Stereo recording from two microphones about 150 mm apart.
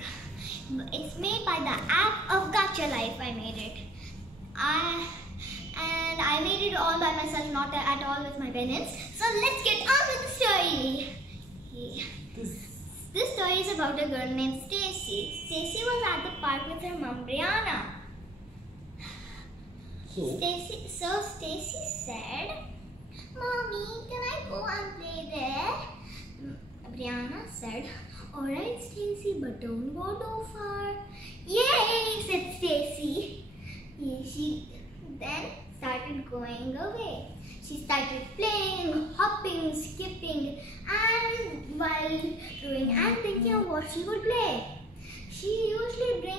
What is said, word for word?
It's made by the app of Gacha Life. I made it. I and I made it all by myself, not at all with my parents. So let's get on with the story. Yeah. This. this story is about a girl named Stacy. Stacy was at the park with her mom, Brianna. So Stacy, so Stacy said, "Mommy, can I go and play there?" Brianna said, "Alright, Stacy, but don't go too far." "Yay!" said Stacy. She then started going away. She started playing, hopping, skipping, and while doing and thinking of what she would play. She usually brings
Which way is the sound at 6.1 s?
15° right (ahead or behind).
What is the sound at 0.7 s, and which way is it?
A child's voice, 10° right (ahead or behind).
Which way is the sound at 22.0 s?
Centre (ahead or behind).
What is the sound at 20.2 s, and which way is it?
A child's voice, 30° right (ahead or behind).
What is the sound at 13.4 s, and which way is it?
A child's voice, 5° right (ahead or behind).